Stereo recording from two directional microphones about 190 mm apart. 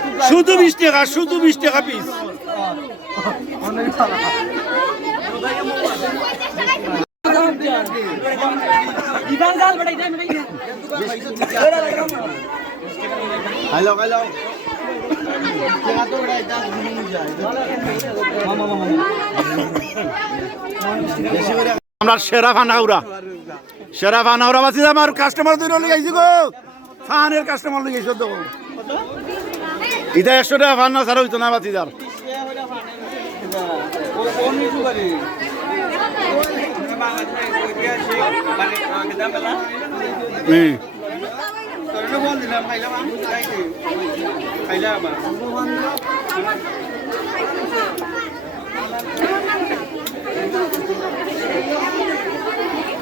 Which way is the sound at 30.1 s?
10° right (ahead or behind).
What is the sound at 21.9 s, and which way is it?
Speech, 10° right (ahead or behind).